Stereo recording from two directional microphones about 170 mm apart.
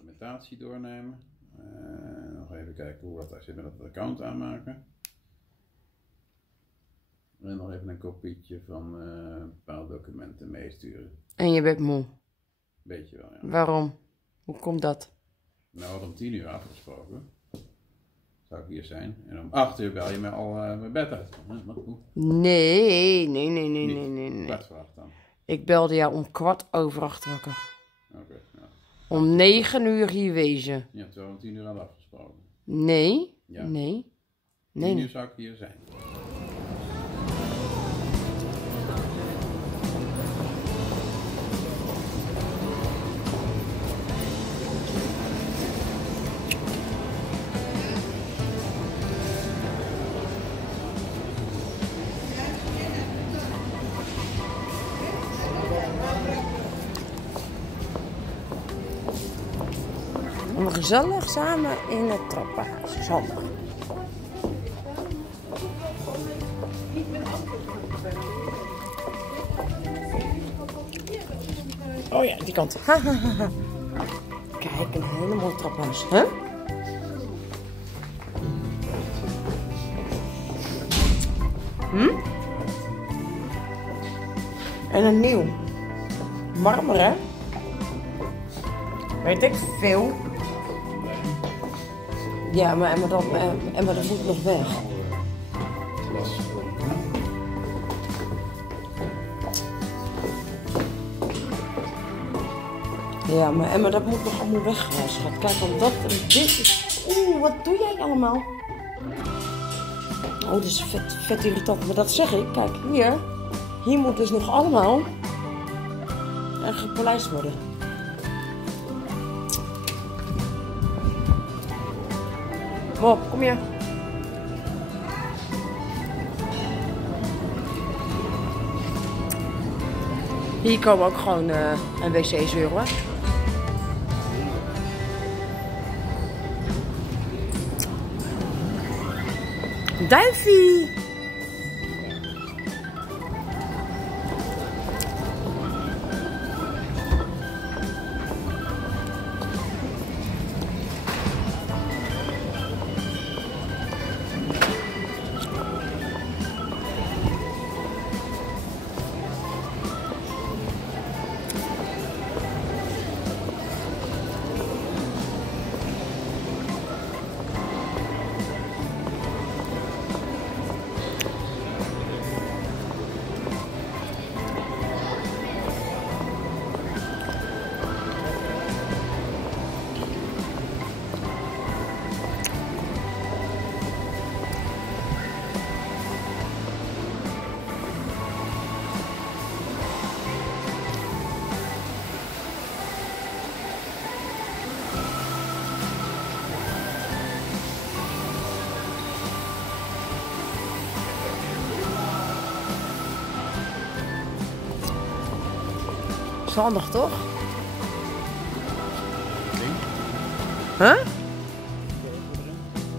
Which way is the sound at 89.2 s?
25° left (ahead or behind).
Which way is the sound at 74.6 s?
15° left (ahead or behind).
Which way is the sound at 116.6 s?
30° left (ahead or behind).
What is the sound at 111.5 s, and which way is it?
Speech, 40° left (ahead or behind).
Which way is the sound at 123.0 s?
5° left (ahead or behind).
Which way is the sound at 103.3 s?
30° left (ahead or behind).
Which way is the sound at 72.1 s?
40° left (ahead or behind).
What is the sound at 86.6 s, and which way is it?
Speech, 25° left (ahead or behind).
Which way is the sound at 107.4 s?
45° left (ahead or behind).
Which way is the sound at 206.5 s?
10° right (ahead or behind).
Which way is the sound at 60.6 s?
25° left (ahead or behind).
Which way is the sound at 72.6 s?
15° left (ahead or behind).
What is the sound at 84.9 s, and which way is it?
Speech, 20° left (ahead or behind).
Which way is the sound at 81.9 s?
10° left (ahead or behind).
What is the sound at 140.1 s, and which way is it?
A woman's voice, 15° left (ahead or behind).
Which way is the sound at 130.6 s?
5° left (ahead or behind).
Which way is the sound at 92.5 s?
30° left (ahead or behind).